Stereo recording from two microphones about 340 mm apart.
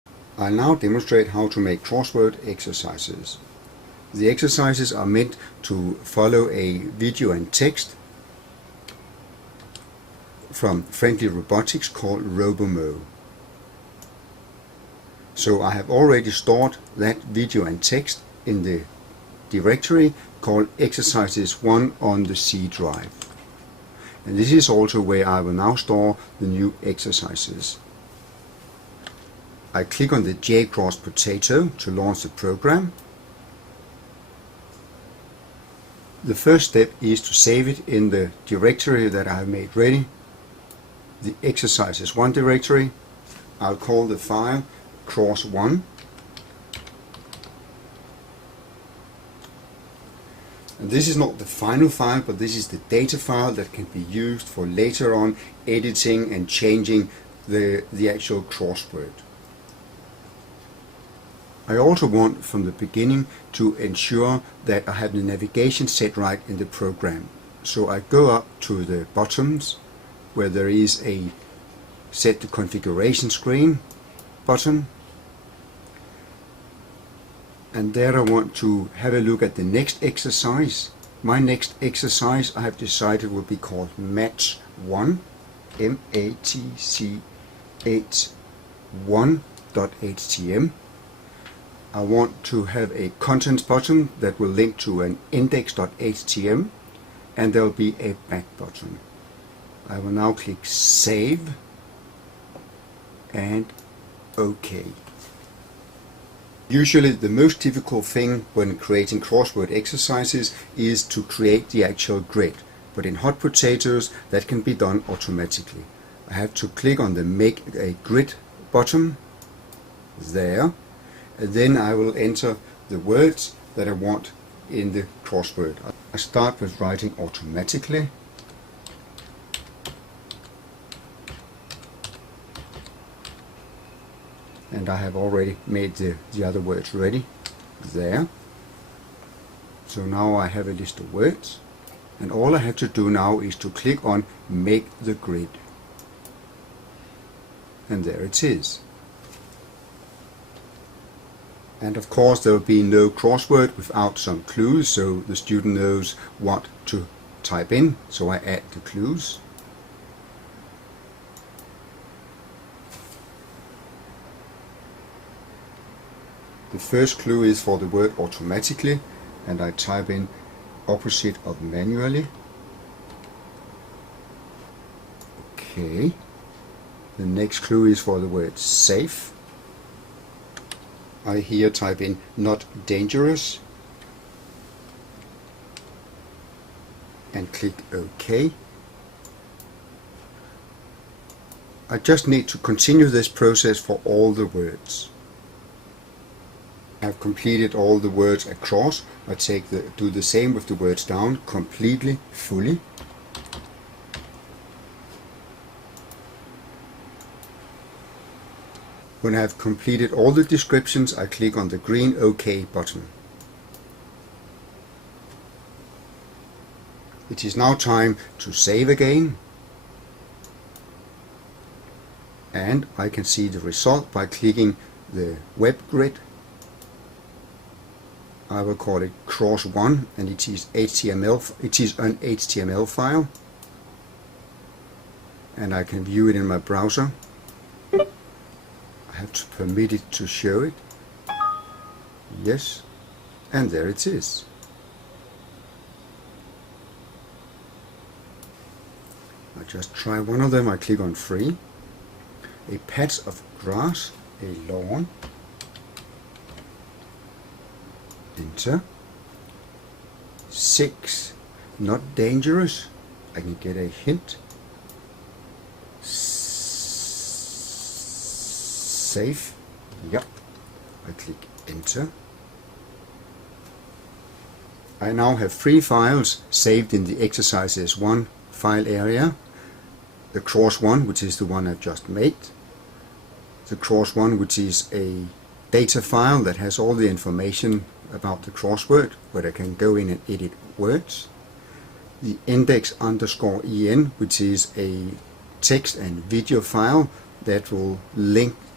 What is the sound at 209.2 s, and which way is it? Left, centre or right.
Speech, centre.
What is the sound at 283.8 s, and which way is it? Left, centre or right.
Speech, centre.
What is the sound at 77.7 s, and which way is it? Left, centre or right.
Speech, centre.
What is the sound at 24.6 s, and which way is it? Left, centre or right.
Speech, centre.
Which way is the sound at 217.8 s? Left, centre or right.
Centre.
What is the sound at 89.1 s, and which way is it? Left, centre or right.
Speech, centre.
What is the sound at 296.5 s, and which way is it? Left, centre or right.
Speech, centre.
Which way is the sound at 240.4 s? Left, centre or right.
Centre.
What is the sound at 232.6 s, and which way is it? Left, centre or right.
Speech, centre.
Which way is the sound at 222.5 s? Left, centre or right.
Centre.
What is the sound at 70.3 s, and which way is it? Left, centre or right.
Speech, centre.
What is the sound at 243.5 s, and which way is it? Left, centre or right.
Speech, centre.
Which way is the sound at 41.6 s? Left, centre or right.
Centre.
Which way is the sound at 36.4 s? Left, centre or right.
Centre.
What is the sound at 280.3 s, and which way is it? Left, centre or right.
Speech, centre.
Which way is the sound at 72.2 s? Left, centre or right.
Centre.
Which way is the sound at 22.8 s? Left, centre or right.
Right.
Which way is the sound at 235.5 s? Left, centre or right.
Centre.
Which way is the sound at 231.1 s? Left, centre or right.
Centre.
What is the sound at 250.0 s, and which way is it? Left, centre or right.
Speech, centre.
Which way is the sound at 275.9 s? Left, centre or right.
Centre.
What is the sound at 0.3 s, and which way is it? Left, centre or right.
Speech, centre.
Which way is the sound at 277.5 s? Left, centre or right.
Centre.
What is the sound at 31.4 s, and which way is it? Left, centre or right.
Speech, centre.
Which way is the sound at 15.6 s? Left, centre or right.
Centre.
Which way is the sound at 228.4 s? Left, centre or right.
Centre.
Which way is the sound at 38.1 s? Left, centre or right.
Centre.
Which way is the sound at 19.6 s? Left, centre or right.
Centre.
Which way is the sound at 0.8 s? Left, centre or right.
Centre.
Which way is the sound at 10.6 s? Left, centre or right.
Centre.